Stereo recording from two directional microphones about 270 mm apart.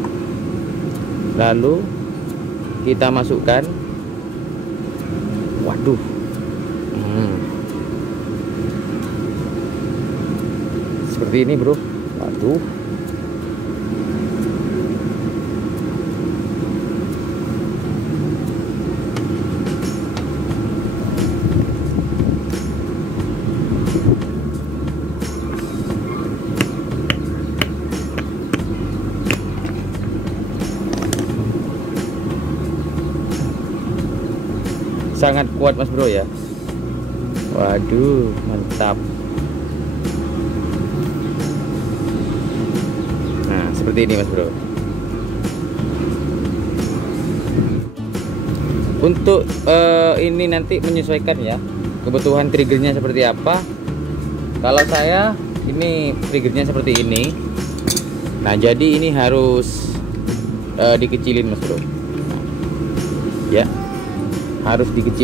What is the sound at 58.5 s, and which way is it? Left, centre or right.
Speech, right.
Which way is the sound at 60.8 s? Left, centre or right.
Centre.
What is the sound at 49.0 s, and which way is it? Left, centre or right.
Speech, right.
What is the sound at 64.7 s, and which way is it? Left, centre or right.
Speech, centre.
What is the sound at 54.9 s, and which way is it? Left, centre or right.
Speech, centre.